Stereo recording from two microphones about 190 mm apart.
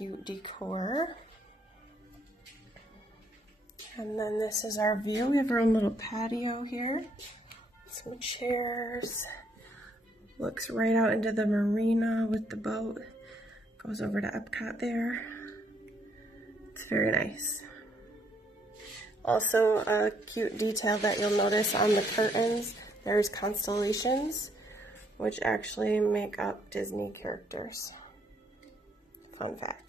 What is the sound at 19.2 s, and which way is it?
Speech, 10° left (ahead or behind).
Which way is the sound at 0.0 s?
25° left (ahead or behind).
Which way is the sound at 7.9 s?
25° left (ahead or behind).